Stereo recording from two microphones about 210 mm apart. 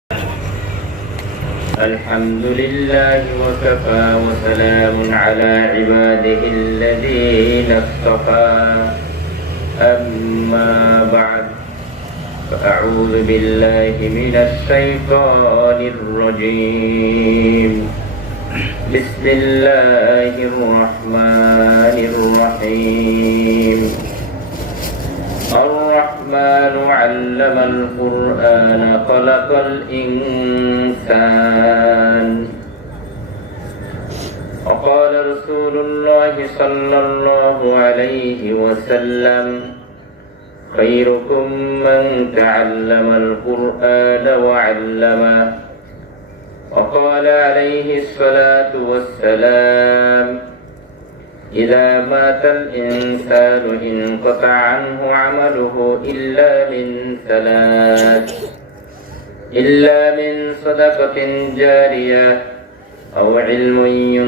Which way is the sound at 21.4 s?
45° left (ahead or behind).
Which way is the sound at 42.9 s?
50° left (ahead or behind).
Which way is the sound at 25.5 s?
60° left (ahead or behind).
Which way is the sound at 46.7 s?
50° left (ahead or behind).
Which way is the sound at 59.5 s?
50° left (ahead or behind).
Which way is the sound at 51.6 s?
50° left (ahead or behind).